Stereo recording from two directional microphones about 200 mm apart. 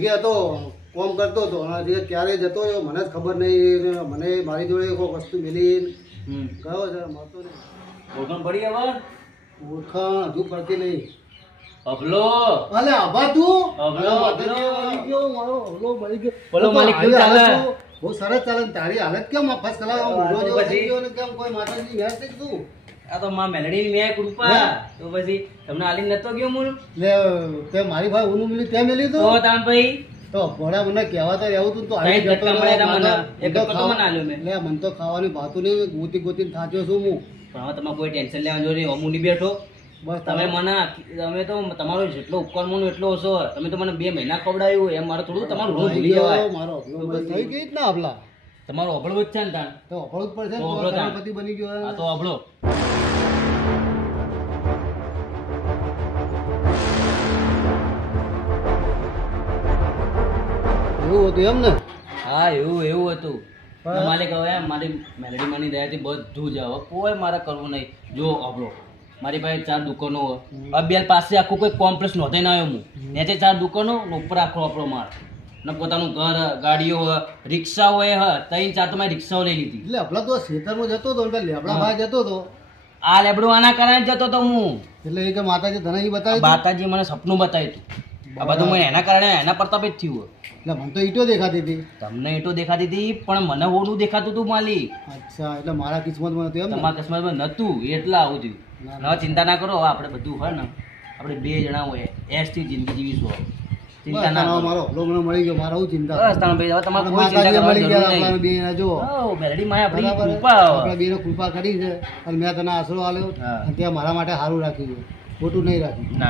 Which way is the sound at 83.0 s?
35° right (ahead or behind).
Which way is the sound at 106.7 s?
15° right (ahead or behind).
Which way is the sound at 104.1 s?
15° right (ahead or behind).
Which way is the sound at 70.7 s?
35° right (ahead or behind).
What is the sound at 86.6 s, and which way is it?
Speech, 40° right (ahead or behind).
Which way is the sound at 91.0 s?
20° right (ahead or behind).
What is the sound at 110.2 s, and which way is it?
A man's voice, 15° right (ahead or behind).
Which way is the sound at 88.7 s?
40° right (ahead or behind).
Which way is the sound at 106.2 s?
40° right (ahead or behind).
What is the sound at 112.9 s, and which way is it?
A man's voice, 20° right (ahead or behind).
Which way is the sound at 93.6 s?
35° right (ahead or behind).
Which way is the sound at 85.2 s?
15° right (ahead or behind).